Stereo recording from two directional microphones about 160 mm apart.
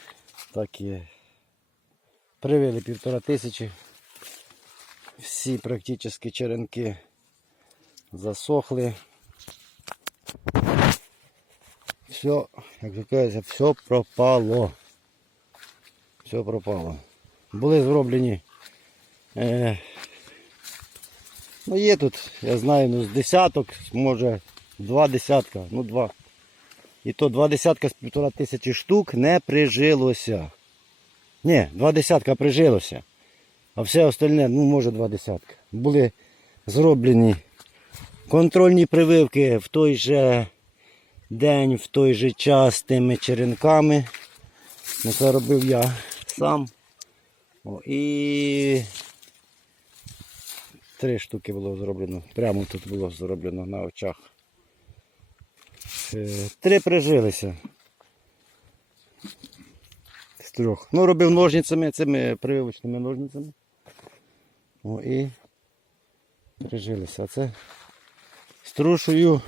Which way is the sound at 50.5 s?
5° left (ahead or behind).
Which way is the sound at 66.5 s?
35° right (ahead or behind).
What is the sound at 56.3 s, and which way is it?
Speech, 15° right (ahead or behind).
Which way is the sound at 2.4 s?
5° left (ahead or behind).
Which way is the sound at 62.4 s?
20° right (ahead or behind).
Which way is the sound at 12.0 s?
25° right (ahead or behind).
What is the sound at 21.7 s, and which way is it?
Speech, 20° right (ahead or behind).